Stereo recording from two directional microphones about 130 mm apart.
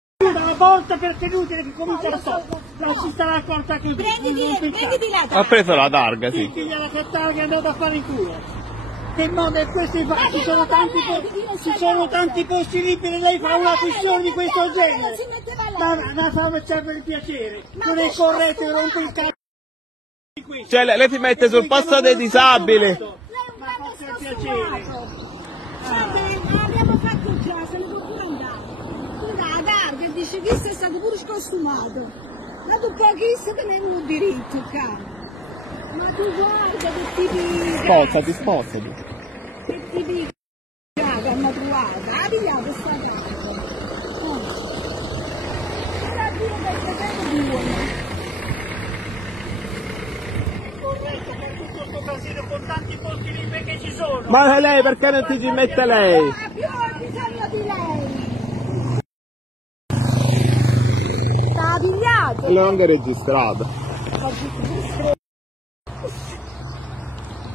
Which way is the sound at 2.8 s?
40° right (ahead or behind).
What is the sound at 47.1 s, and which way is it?
Wild animals, centre (ahead or behind).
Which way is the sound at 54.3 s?
20° right (ahead or behind).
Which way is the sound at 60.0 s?
30° right (ahead or behind).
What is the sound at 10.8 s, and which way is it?
A woman's voice, 40° right (ahead or behind).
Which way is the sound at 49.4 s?
Centre (ahead or behind).